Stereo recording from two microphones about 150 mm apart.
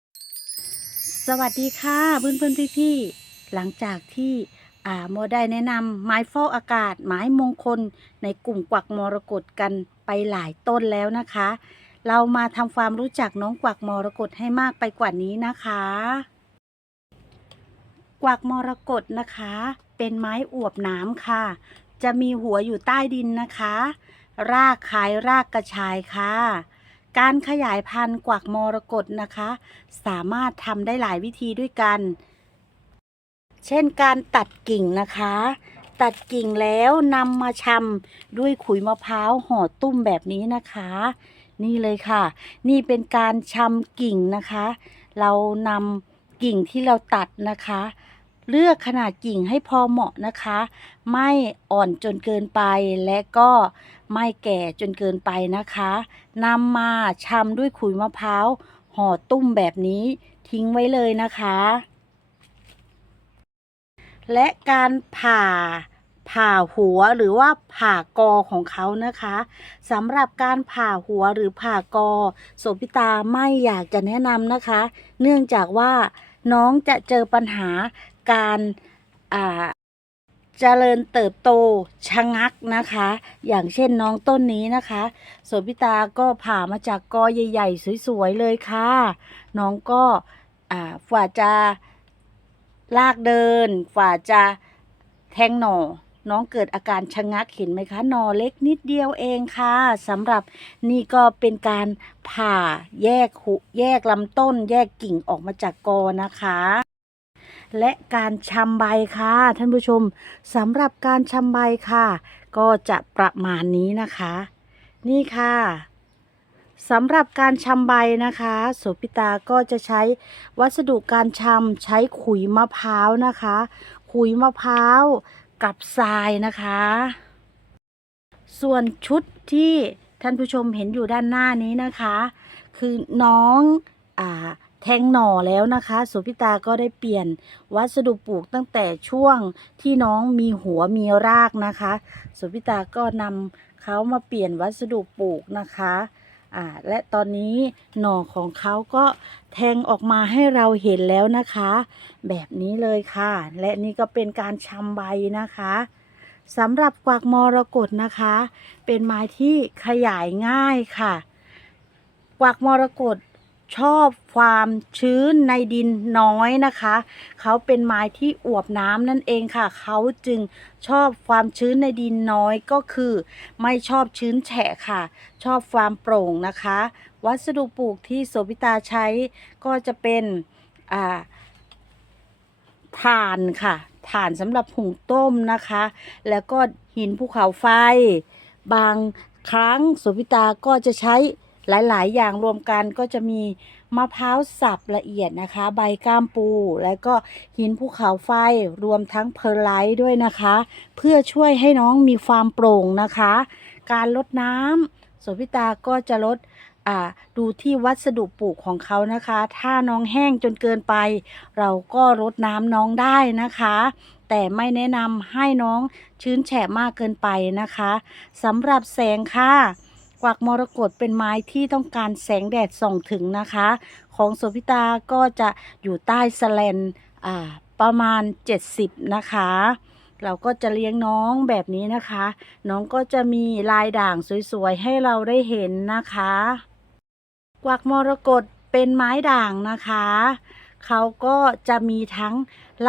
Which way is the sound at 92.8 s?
Centre (ahead or behind).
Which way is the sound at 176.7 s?
Centre (ahead or behind).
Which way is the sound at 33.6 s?
Centre (ahead or behind).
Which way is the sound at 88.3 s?
10° left (ahead or behind).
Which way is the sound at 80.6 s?
Centre (ahead or behind).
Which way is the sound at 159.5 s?
20° right (ahead or behind).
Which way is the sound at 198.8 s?
20° left (ahead or behind).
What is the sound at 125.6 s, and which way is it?
Speech, 10° right (ahead or behind).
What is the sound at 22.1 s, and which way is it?
Speech, 5° left (ahead or behind).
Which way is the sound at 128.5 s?
Centre (ahead or behind).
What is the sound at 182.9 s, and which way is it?
A woman's voice, 15° left (ahead or behind).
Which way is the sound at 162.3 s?
Centre (ahead or behind).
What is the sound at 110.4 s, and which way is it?
A woman's voice, 20° right (ahead or behind).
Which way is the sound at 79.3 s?
10° right (ahead or behind).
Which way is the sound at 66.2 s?
Centre (ahead or behind).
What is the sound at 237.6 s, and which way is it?
Speech, 5° left (ahead or behind).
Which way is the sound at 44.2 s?
Centre (ahead or behind).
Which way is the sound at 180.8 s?
5° left (ahead or behind).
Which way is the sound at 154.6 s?
15° right (ahead or behind).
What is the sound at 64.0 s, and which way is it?
Speech, centre (ahead or behind).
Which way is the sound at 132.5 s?
35° right (ahead or behind).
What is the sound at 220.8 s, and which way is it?
Speech, centre (ahead or behind).